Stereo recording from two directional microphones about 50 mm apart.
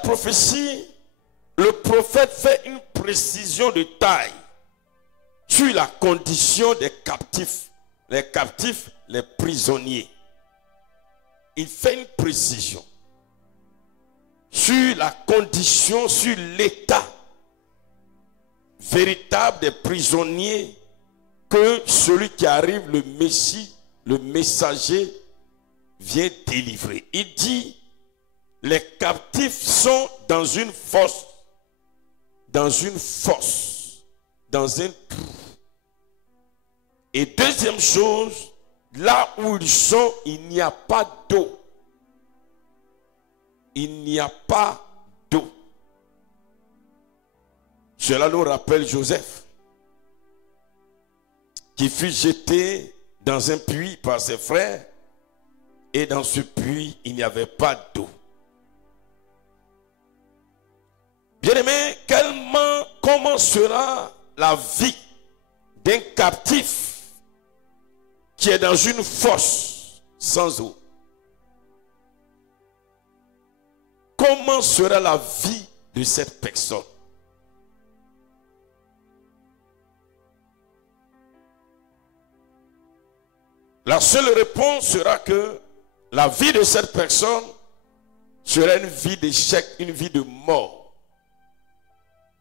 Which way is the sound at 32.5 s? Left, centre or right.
Left.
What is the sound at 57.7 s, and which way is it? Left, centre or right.
Speech, left.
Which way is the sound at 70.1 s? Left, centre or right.
Centre.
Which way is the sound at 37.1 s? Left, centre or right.
Left.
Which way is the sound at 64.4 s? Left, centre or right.
Left.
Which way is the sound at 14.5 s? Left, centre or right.
Left.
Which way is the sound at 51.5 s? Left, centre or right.
Left.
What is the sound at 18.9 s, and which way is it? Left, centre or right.
Music, left.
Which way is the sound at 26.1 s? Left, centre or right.
Left.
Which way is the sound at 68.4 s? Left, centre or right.
Left.